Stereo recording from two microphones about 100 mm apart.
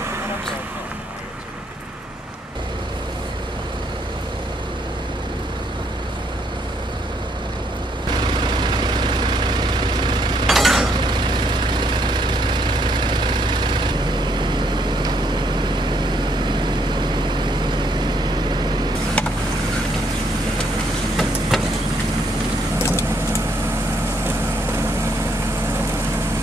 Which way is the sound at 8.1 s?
45° right (ahead or behind).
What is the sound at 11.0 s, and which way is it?
Vehicle, 50° right (ahead or behind).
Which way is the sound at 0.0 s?
25° right (ahead or behind).